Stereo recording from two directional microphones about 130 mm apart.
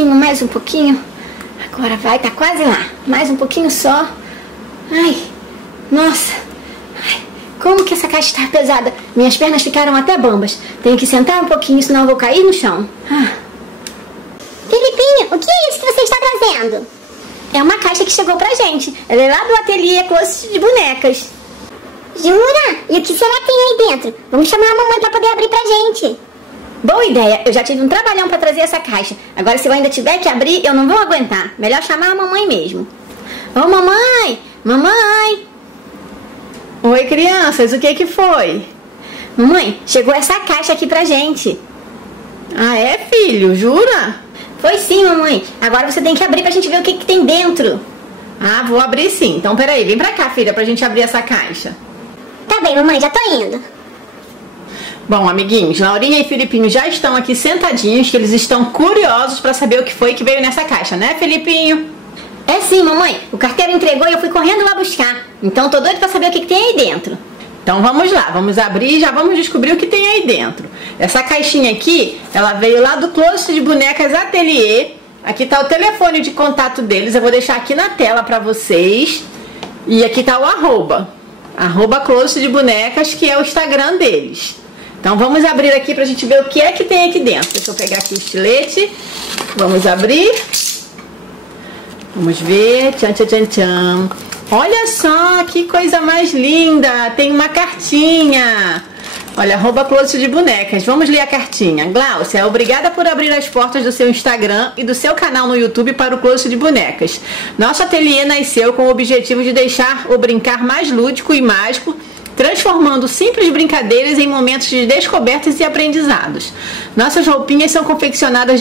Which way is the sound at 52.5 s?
30° right (ahead or behind).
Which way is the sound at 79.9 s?
35° right (ahead or behind).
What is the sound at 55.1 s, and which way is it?
Speech, 35° right (ahead or behind).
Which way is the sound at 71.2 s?
35° right (ahead or behind).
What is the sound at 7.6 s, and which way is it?
A woman's voice, 30° right (ahead or behind).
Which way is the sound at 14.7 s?
25° right (ahead or behind).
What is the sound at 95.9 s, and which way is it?
Speech, 35° right (ahead or behind).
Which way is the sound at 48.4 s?
35° right (ahead or behind).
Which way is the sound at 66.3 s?
30° right (ahead or behind).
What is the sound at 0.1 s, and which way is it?
A woman's voice, 30° right (ahead or behind).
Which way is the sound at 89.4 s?
15° right (ahead or behind).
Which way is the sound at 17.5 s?
30° right (ahead or behind).